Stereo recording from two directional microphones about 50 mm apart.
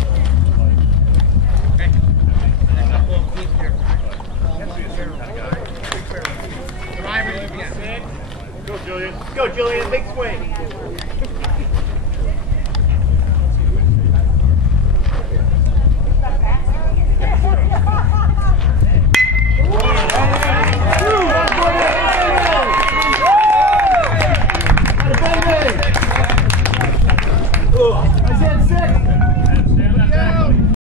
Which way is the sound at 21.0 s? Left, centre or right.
Right.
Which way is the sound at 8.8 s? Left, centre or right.
Right.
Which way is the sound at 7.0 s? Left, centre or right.
Centre.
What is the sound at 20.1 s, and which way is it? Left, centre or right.
Music, right.